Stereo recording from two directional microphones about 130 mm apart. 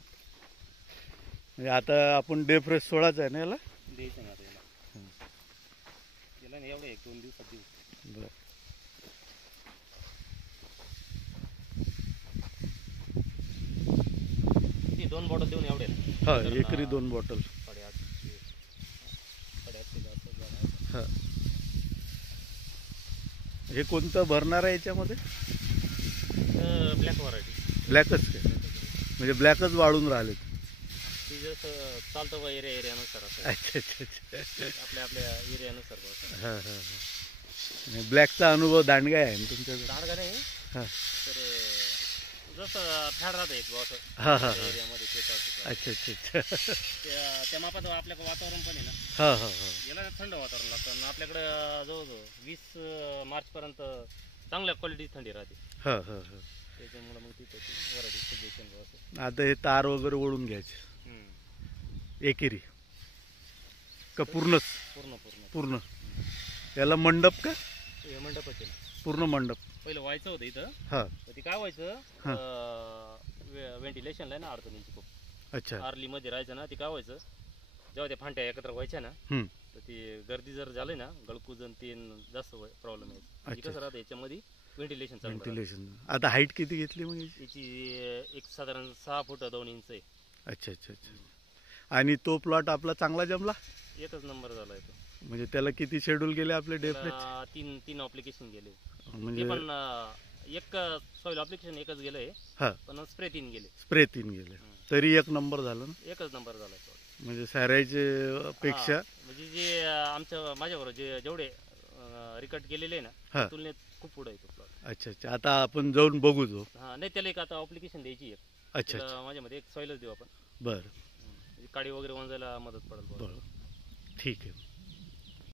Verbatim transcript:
म्हणजे आता आपण डे फ्रेश सोळाचा आहे ना याला द्यायचं ना आता याला याला नाही एवढं एक दोन दिवसात देऊ. बरं ती दोन बॉटल देऊन एवढे हा एकरी दोन बॉटल साडेआठशे साडेआठशे जास्त. हां हे कोणतं भरणार आहे याच्यामध्ये ब्लॅक व्हरायटी ब्लॅकच काय म्हणजे ब्लॅकच वाढून राहिले ती जसं चालतं बा एरिया एरियानुसार. अच्छा अच्छा अच्छा आपल्या आपल्या एरियानुसार. हां हां हां ब्लॅकचा अनुभव दांडगा आहे ना तुमच्याकडे? दांडगा नाही हां तर जसं फॅड राहतं एक बॉस हां हां एरियामध्ये ते. अच्छा अच्छा अच्छा त्या मापात आपल्याकडे वातावरण पण आहे ना. हां हां हां याला थंड वातावरण लागतं आणि आपल्याकडं जवळजवळ वीस मार्चपर्यंत चांगल्या क्वालिटीची थंडी राहते. हां हां हां त्याच्यामुळे मग तिथे व्हरायटी सजेशन. आता हे तार वगैरे ओढून घ्यायचे एकेरी का पूर्णच? पूर्ण पूर्ण पूर्ण. याला मंडप का? हे मंडपच आहे पूर्ण मंडप. पहिलं व्हायचं होतं इथं. हां तर ते काय व्हायचं व्हेंटिलेशनला आहे ना अडचणीची खूप. अच्छा आर्ली मध्ये राहायचं ना ते काय व्हायचं जेव्हा त्या फांट्या एकत्र व्हायच्या ना तर ती गर्दी जर झाली ना गळकुजन तीन जास्त प्रॉब्लेम यायचा. कसं राहतं याच्यामध्ये व्हेंटिलेशन व्हेंटिलेशन. आता हाईट किती घेतली मग याची? एक साधारण सहा फूट दोन इंच आहे. अच्छा अच्छा अच्छा. आणि तो प्लॉट आपला चांगला जमला एकच नंबर झाला आहे तो. म्हणजे त्याला किती शेड्यूल गेले आपले डे फ्रेश? तीन तीन ॲप्लिकेशन गेले. म्हणजे पण एक सॉइल ॲप्लिकेशन एकच गेलंय. हां पण स्प्रे तीन गेले. स्प्रे तीन गेले तरी एक नंबर झालं ना? एकच नंबर झाला. म्हणजे सॅरायचे पेक्षा म्हणजे जे आमच्या माझ्याबरोबर जे जेवढे रिकट केलेले ना तुलनेत खूप पुढे येतो प्लॉट. अच्छा अच्छा. आता आपण जाऊन बघू जो. हा नाही त्याला एक आता ॲप्लिकेशन द्यायची. अच्छा माझ्यामध्ये एक सॉइलच देऊ आपण. बरं काडी वगैरे वंजायला मदत पडेल. बरं ठीक आहे.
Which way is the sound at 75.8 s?
Centre (ahead or behind).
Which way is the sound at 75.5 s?
15° left (ahead or behind).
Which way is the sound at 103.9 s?
15° left (ahead or behind).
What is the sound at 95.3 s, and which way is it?
A man's voice, 15° left (ahead or behind).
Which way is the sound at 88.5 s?
Centre (ahead or behind).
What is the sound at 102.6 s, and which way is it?
A man's voice, 15° left (ahead or behind).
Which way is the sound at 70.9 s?
20° left (ahead or behind).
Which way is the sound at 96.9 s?
Centre (ahead or behind).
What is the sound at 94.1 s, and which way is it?
Speech, centre (ahead or behind).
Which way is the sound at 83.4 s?
10° left (ahead or behind).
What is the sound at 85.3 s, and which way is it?
A man's voice, 15° left (ahead or behind).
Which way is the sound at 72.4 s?
5° left (ahead or behind).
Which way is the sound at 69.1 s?
15° left (ahead or behind).